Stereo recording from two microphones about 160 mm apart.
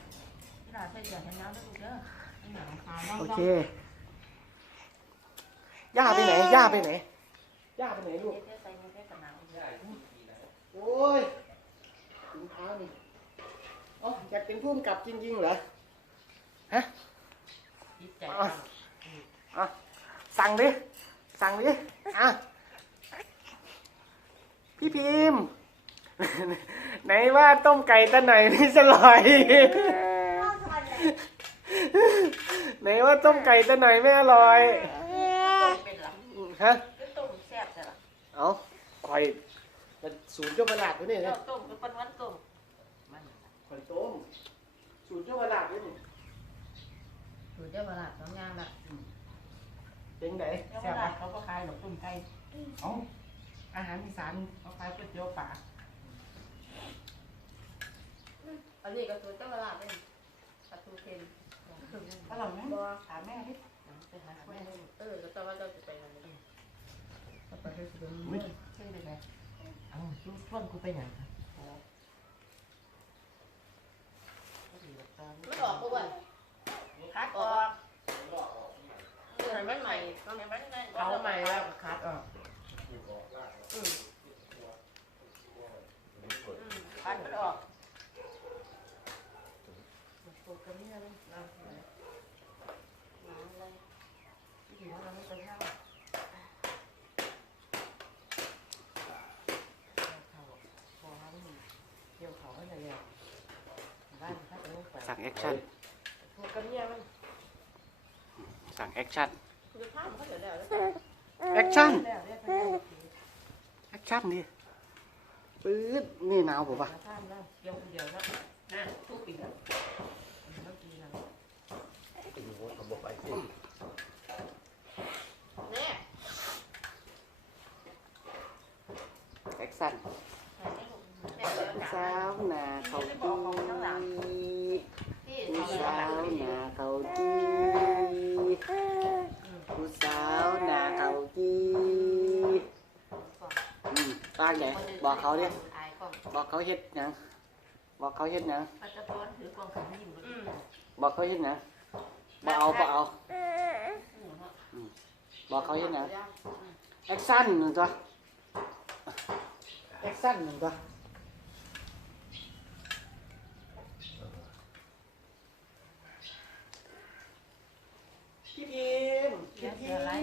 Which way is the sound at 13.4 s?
60° right (ahead or behind).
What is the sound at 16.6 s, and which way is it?
Speech, 10° right (ahead or behind).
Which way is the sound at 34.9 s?
5° left (ahead or behind).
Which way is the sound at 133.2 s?
15° left (ahead or behind).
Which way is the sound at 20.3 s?
15° right (ahead or behind).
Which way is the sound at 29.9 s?
5° left (ahead or behind).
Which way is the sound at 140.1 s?
25° right (ahead or behind).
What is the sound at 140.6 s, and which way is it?
Music, 20° right (ahead or behind).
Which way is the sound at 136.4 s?
15° right (ahead or behind).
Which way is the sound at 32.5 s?
20° right (ahead or behind).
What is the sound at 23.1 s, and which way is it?
Dog, centre (ahead or behind).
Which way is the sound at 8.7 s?
15° left (ahead or behind).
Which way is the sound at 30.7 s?
15° right (ahead or behind).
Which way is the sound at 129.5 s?
20° right (ahead or behind).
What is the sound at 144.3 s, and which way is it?
Speech, 25° right (ahead or behind).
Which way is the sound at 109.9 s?
25° right (ahead or behind).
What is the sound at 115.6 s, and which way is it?
Speech, 15° right (ahead or behind).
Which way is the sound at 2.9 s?
Centre (ahead or behind).